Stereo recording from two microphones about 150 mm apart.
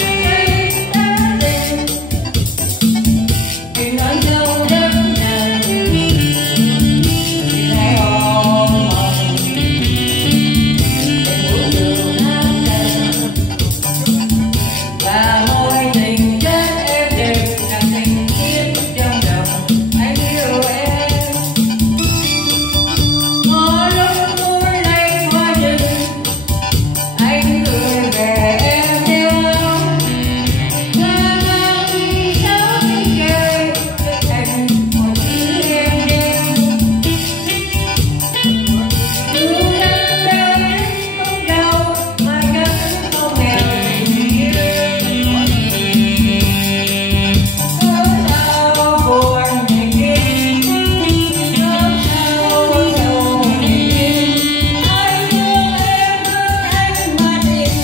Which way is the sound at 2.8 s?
60° left (ahead or behind).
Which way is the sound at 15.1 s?
60° left (ahead or behind).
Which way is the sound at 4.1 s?
65° left (ahead or behind).